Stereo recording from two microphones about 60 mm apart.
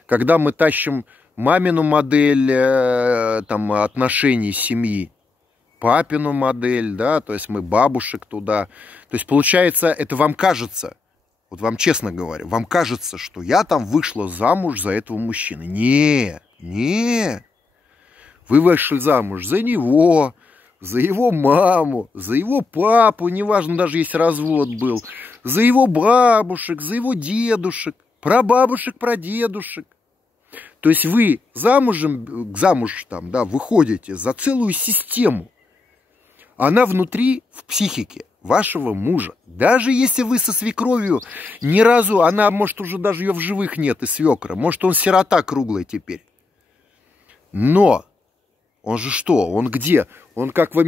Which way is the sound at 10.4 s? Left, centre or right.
Centre.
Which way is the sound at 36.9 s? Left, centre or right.
Right.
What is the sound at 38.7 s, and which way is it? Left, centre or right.
Speech, right.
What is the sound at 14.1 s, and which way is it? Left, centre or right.
A man's voice, right.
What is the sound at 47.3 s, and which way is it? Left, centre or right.
Speech, right.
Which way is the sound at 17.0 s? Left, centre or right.
Centre.